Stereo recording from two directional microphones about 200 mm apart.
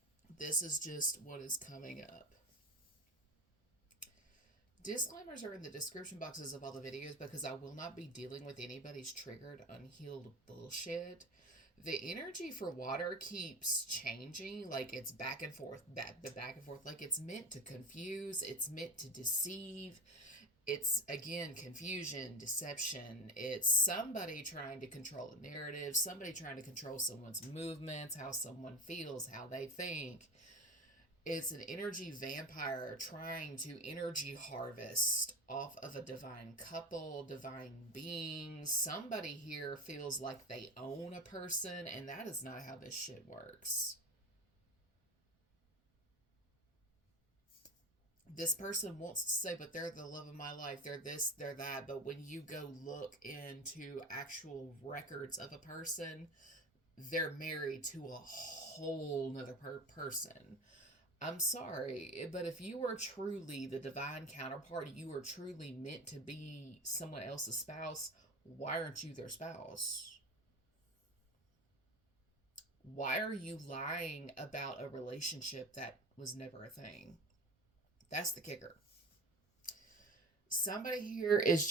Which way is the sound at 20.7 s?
40° left (ahead or behind).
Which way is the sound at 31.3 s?
40° left (ahead or behind).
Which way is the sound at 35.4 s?
40° left (ahead or behind).